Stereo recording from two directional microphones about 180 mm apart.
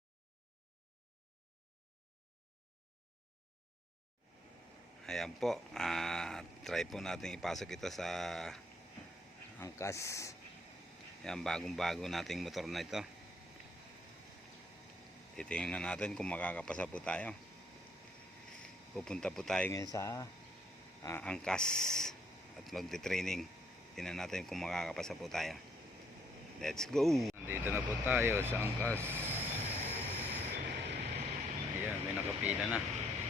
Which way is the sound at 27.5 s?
10° right (ahead or behind).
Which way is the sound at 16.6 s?
5° left (ahead or behind).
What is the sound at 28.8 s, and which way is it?
Speech, 10° left (ahead or behind).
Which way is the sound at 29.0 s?
10° right (ahead or behind).